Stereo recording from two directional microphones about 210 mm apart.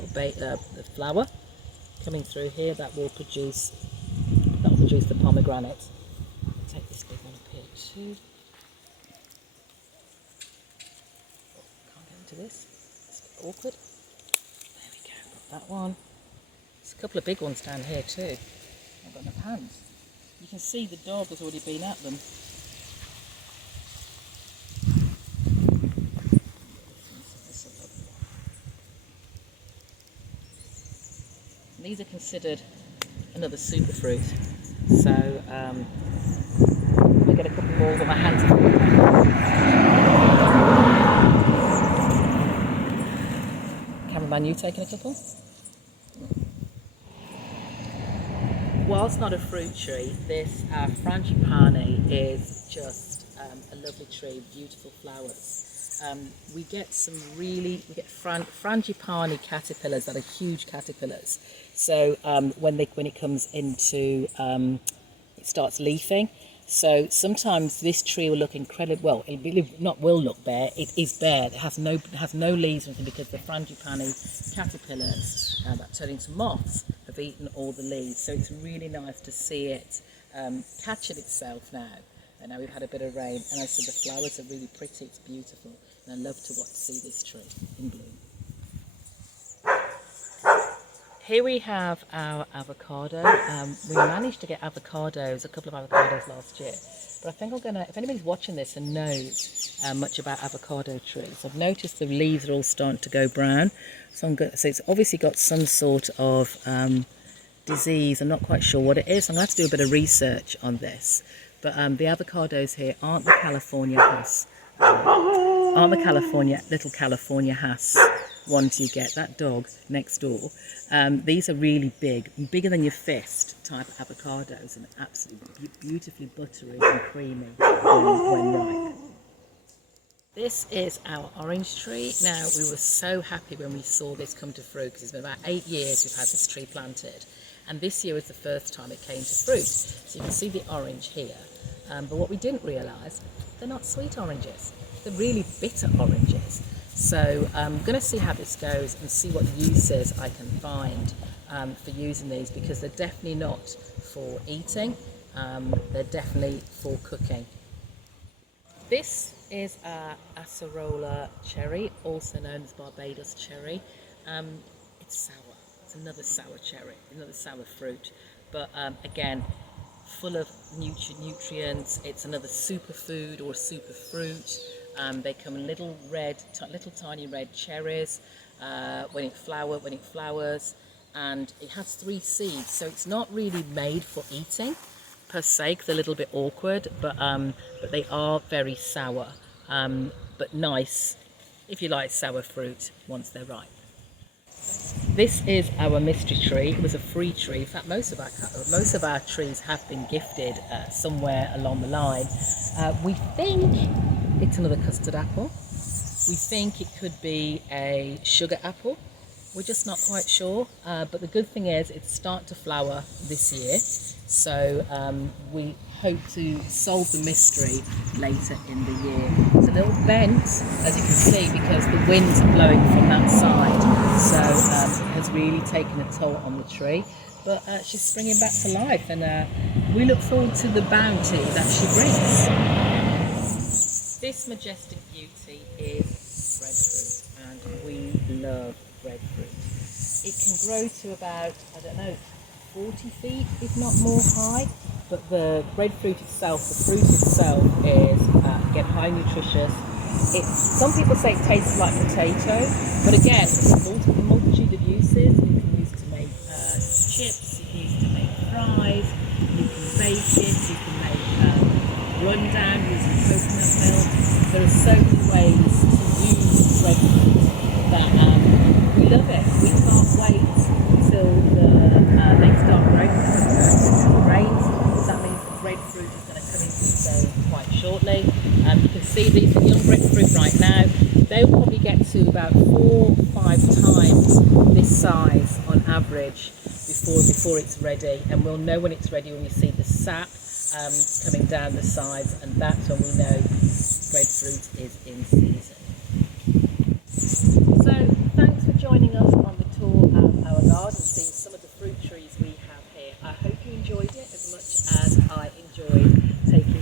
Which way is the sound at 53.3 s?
15° right (ahead or behind).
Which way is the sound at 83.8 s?
30° right (ahead or behind).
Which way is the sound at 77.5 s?
5° right (ahead or behind).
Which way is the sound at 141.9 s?
15° right (ahead or behind).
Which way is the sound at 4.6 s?
25° right (ahead or behind).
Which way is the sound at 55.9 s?
50° right (ahead or behind).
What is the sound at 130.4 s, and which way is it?
Speech, 10° right (ahead or behind).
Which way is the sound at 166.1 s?
10° right (ahead or behind).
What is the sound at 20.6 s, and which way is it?
Speech, 30° right (ahead or behind).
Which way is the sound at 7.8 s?
25° right (ahead or behind).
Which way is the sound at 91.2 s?
Centre (ahead or behind).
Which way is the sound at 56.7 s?
20° right (ahead or behind).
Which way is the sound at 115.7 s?
45° left (ahead or behind).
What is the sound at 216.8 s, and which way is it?
Speech, 45° right (ahead or behind).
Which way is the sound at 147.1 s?
10° right (ahead or behind).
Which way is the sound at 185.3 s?
10° right (ahead or behind).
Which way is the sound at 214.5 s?
20° right (ahead or behind).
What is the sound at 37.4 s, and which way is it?
Speech, 50° right (ahead or behind).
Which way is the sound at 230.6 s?
50° right (ahead or behind).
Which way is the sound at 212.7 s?
20° right (ahead or behind).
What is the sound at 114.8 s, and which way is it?
Dog, 20° right (ahead or behind).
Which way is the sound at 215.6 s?
35° right (ahead or behind).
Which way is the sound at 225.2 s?
50° right (ahead or behind).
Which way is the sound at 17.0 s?
15° right (ahead or behind).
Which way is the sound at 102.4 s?
40° left (ahead or behind).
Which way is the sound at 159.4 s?
10° right (ahead or behind).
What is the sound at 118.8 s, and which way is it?
Speech, 50° left (ahead or behind).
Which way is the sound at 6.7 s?
30° right (ahead or behind).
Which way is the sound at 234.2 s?
5° right (ahead or behind).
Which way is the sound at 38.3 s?
55° right (ahead or behind).